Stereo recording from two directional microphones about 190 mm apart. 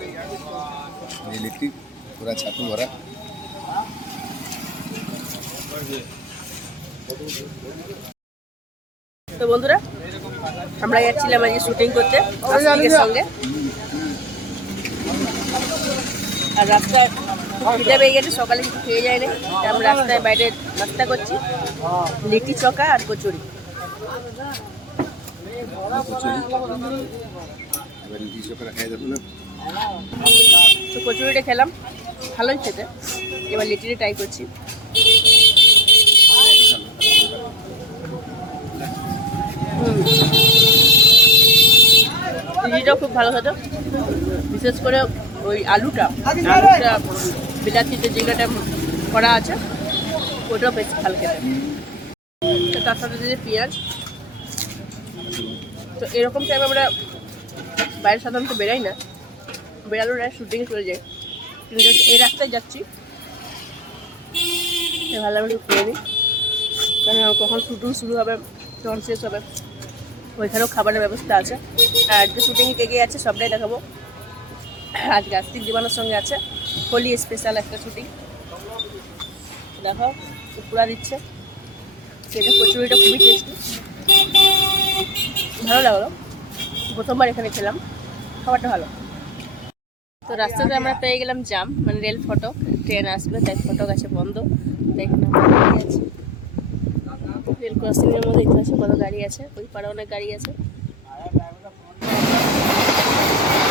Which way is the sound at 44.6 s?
5° left (ahead or behind).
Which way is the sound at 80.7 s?
10° right (ahead or behind).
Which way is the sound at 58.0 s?
Centre (ahead or behind).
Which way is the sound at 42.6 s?
5° right (ahead or behind).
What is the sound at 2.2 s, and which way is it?
Speech, centre (ahead or behind).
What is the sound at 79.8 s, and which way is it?
Speech, 30° right (ahead or behind).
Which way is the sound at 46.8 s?
Centre (ahead or behind).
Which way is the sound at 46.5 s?
10° left (ahead or behind).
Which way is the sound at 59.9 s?
Centre (ahead or behind).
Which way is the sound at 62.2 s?
20° right (ahead or behind).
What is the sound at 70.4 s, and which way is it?
Speech, 15° right (ahead or behind).